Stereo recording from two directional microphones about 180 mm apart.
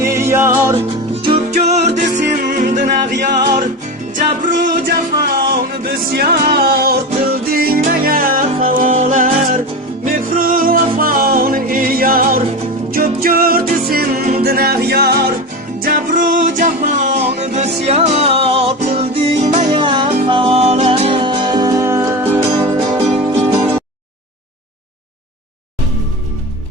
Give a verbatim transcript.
yar ko'p ko'rdi sendin ag'yor jabru jafoni bisyor qilding magar havolar mehru vafoni yar ko'p ko'rdi sendin ag'yor jabru jafoni bisyor qilding magar havolar.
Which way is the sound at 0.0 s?
15° right (ahead or behind).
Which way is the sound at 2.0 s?
45° right (ahead or behind).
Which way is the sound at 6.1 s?
60° right (ahead or behind).